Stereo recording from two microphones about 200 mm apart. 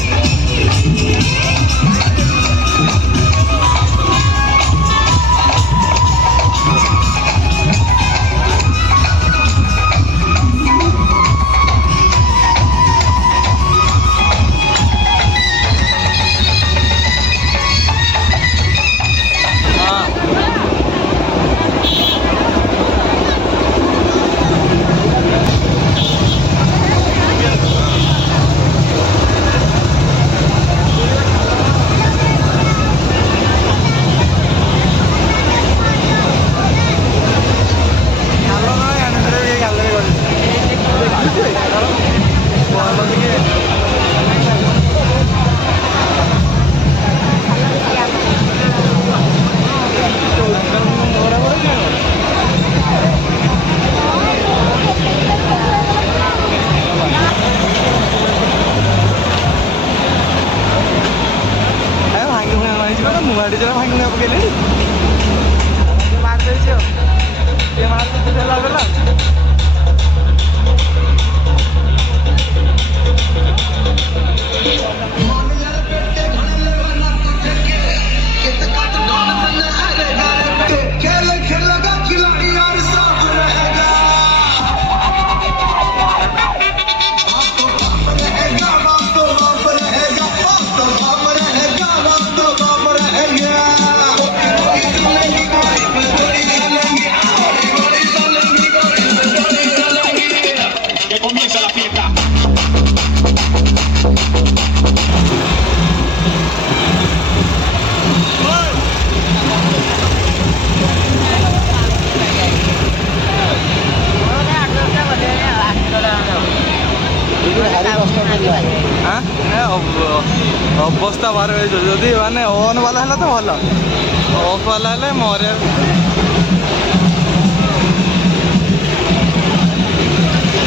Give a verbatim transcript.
अवस्था बाहर जदि माने ओन वाला है तो भल ऑफ वाला है मरे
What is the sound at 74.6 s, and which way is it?
Music, 55° right (ahead or behind).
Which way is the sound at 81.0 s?
50° right (ahead or behind).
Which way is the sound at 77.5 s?
60° right (ahead or behind).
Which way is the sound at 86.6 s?
60° right (ahead or behind).